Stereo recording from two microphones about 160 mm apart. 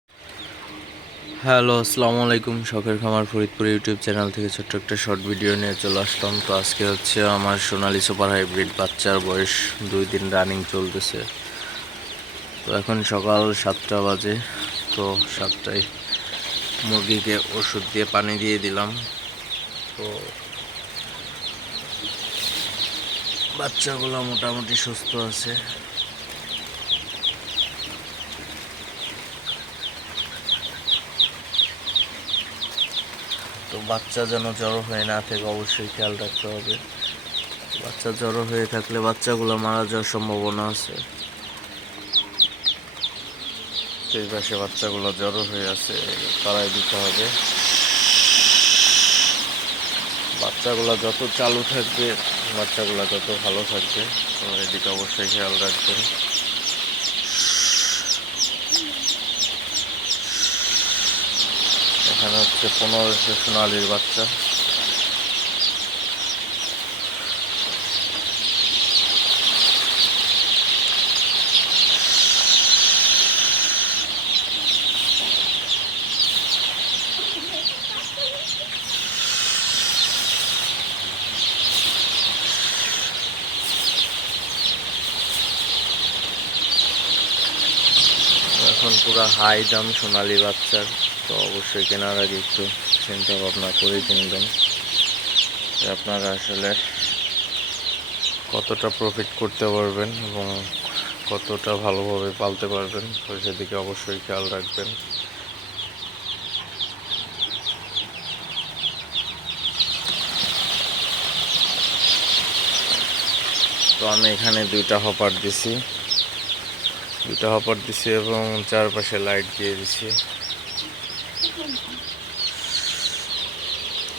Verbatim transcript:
Hello আসসালামু আলাইকুম, শখের খামার ফরিদপুর ইউটিউব চ্যানেল থেকে ছোট্ট একটা শর্ট ভিডিও নিয়ে চলে আসলাম। তো আজকে হচ্ছে আমার সোনালী সুপার হাইব্রিড বাচ্চার বয়স দুই দিন রানিং চলতেছে। তো এখন সকাল সাতটা বাজে। তো সাতটায় মুরগিকে ওষুধ দিয়ে পানি দিয়ে দিলাম। তো বাচ্চাগুলো মোটামুটি সুস্থ আছে। তো বাচ্চা যেন জড়ো হয়ে না থাকে অবশ্যই খেয়াল রাখতে হবে। বাচ্চা জড়ো হয়ে থাকলে বাচ্চাগুলো মারা যাওয়ার সম্ভাবনা আছে। এই পাশে বাচ্চাগুলো জড়ো হয়ে আছে, তাড়াই দিতে হবে। বাচ্চাগুলো যত চালু থাকবে বাচ্চাগুলো তত ভালো থাকবে। তো এদিকে অবশ্যই খেয়াল রাখবেন। এখানে হচ্ছে পনেরোশো সোনালির বাচ্চা। এখন পুরো হাই দাম সোনালি বাচ্চার। তো অবশ্যই কেনার আগে একটু চিন্তা ভাবনা করে কিনবেন, আপনারা আসলে কতটা প্রফিট করতে পারবেন এবং কতটা ভালোভাবে পালতে পারবেন। তো সেদিকে অবশ্যই খেয়াল রাখবেন। তো আমি এখানে দুইটা হপার দিছি দুইটা হপার দিছি এবং চারপাশে লাইট দিয়ে দিছি।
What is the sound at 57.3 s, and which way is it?
Bird, 25° left (ahead or behind).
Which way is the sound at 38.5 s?
10° left (ahead or behind).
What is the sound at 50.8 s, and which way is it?
Speech, centre (ahead or behind).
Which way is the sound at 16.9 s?
Centre (ahead or behind).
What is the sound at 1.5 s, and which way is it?
Speech, 5° left (ahead or behind).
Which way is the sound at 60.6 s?
10° left (ahead or behind).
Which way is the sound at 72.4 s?
10° left (ahead or behind).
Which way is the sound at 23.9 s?
15° right (ahead or behind).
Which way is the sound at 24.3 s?
Centre (ahead or behind).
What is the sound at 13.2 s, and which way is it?
Speech, 10° left (ahead or behind).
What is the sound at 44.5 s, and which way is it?
Speech, centre (ahead or behind).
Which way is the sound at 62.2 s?
Centre (ahead or behind).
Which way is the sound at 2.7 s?
10° right (ahead or behind).